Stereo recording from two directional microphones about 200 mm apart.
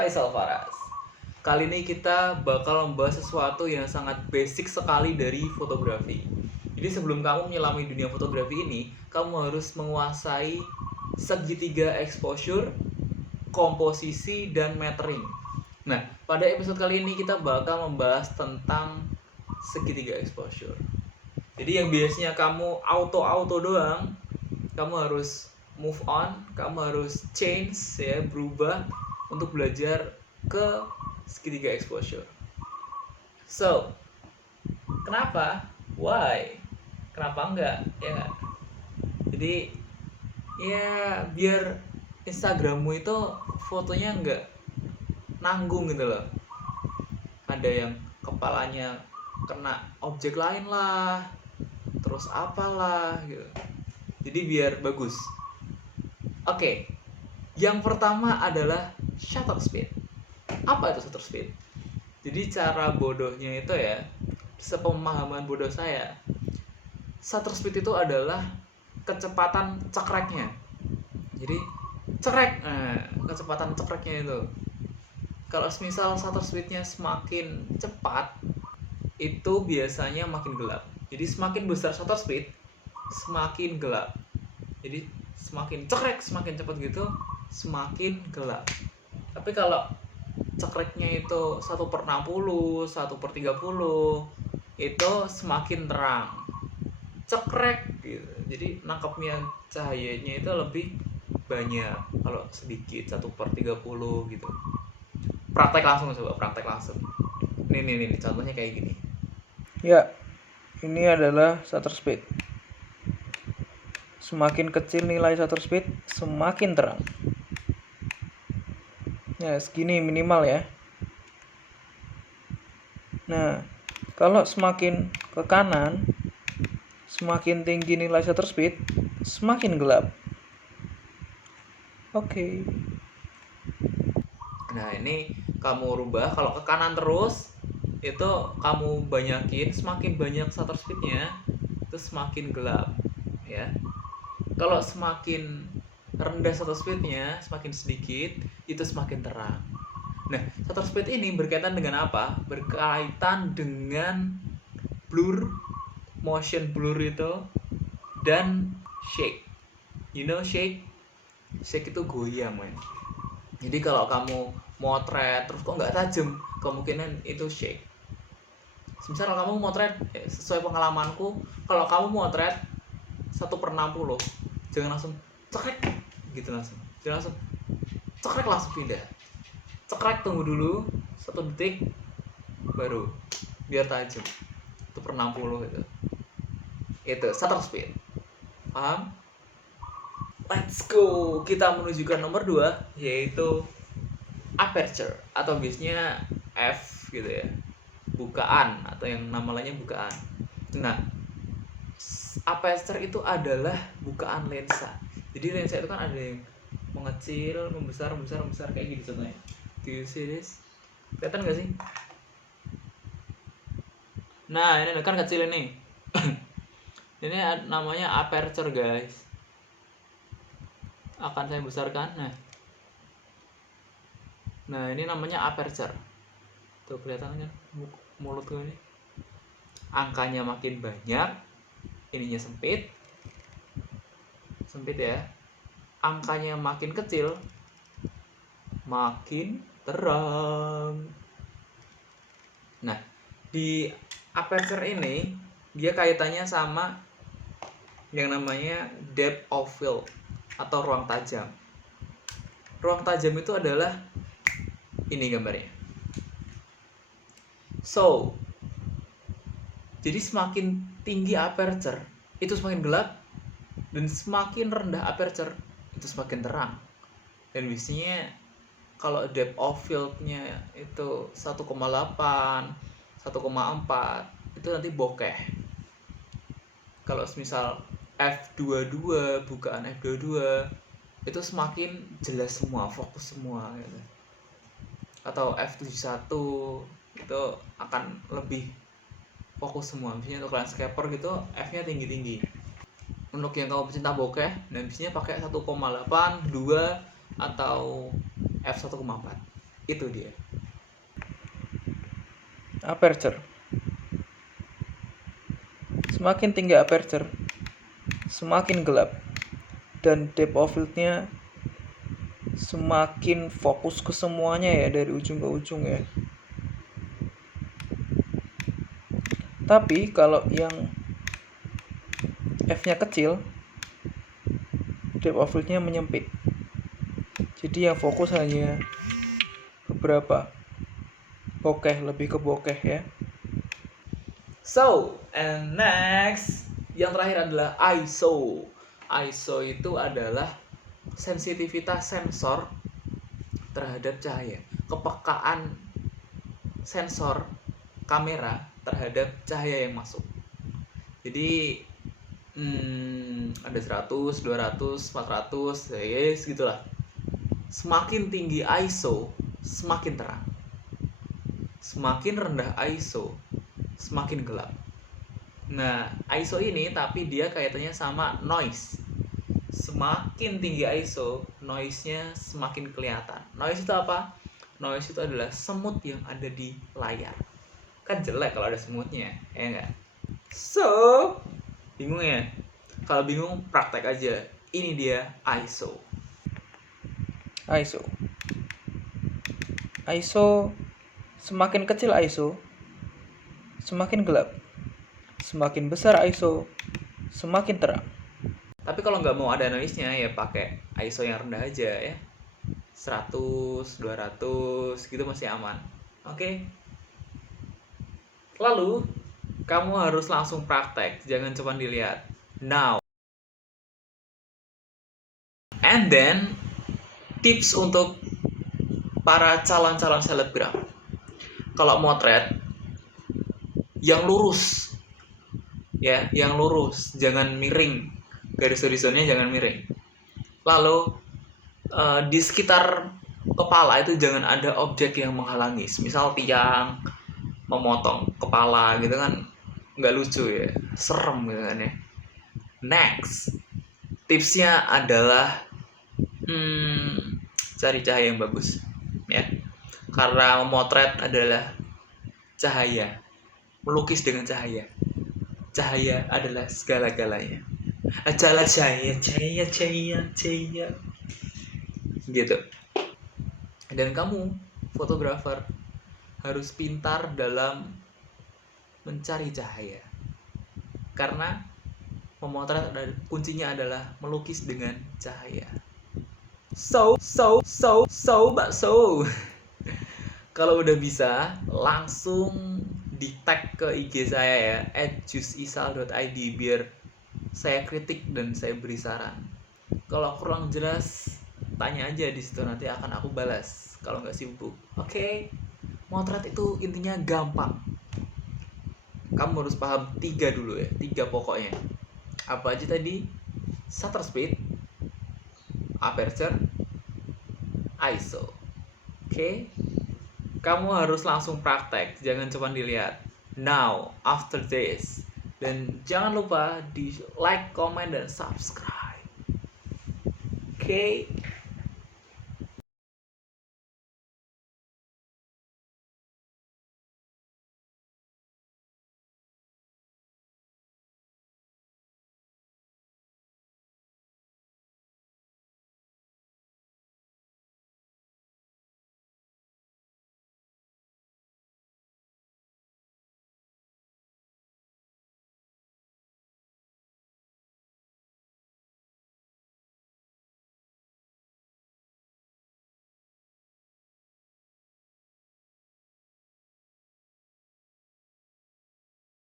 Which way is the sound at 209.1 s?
25° left (ahead or behind).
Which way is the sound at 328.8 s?
45° right (ahead or behind).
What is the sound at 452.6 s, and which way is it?
Speech, 15° left (ahead or behind).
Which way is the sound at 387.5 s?
5° right (ahead or behind).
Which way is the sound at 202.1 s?
10° left (ahead or behind).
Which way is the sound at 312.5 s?
5° right (ahead or behind).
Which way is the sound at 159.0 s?
10° left (ahead or behind).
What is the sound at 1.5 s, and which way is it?
Speech, 15° left (ahead or behind).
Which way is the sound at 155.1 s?
15° left (ahead or behind).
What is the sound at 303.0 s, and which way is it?
Speech, 5° right (ahead or behind).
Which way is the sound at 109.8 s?
10° right (ahead or behind).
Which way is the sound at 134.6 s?
15° left (ahead or behind).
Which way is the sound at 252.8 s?
15° left (ahead or behind).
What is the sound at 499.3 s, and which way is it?
Speech, 15° left (ahead or behind).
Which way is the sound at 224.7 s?
20° left (ahead or behind).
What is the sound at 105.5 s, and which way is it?
Speech, 15° left (ahead or behind).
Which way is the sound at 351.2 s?
15° left (ahead or behind).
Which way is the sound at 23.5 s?
15° left (ahead or behind).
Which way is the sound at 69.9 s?
15° left (ahead or behind).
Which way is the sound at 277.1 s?
15° left (ahead or behind).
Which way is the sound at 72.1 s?
15° left (ahead or behind).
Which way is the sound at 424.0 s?
15° left (ahead or behind).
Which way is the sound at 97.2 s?
10° left (ahead or behind).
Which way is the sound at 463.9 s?
15° left (ahead or behind).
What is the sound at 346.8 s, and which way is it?
Speech, 15° left (ahead or behind).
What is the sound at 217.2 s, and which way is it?
Speech, 25° left (ahead or behind).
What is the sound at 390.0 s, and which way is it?
Speech, 5° right (ahead or behind).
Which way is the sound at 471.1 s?
15° left (ahead or behind).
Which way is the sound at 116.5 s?
5° right (ahead or behind).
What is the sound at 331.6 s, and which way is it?
Speech, 5° right (ahead or behind).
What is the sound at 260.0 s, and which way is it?
Speech, 15° left (ahead or behind).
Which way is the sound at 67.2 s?
15° left (ahead or behind).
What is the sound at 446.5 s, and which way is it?
Speech, 15° left (ahead or behind).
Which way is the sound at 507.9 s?
15° left (ahead or behind).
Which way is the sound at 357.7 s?
15° left (ahead or behind).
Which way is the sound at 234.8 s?
15° left (ahead or behind).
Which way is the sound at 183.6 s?
15° left (ahead or behind).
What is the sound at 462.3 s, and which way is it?
Speech, 15° left (ahead or behind).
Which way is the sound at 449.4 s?
10° left (ahead or behind).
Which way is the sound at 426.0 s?
15° left (ahead or behind).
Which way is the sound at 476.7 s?
15° left (ahead or behind).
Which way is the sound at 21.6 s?
10° left (ahead or behind).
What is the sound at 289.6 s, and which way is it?
A man's voice, 15° left (ahead or behind).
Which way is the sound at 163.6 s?
15° left (ahead or behind).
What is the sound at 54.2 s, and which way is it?
Speech, 15° left (ahead or behind).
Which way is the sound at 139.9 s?
10° left (ahead or behind).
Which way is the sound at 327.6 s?
5° right (ahead or behind).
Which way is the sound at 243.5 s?
10° left (ahead or behind).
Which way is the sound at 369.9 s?
15° left (ahead or behind).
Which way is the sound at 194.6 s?
10° left (ahead or behind).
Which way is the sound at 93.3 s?
10° left (ahead or behind).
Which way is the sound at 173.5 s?
15° left (ahead or behind).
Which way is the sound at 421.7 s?
15° left (ahead or behind).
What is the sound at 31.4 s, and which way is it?
Speech, 15° left (ahead or behind).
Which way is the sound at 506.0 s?
15° left (ahead or behind).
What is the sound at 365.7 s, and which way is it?
Speech, 15° left (ahead or behind).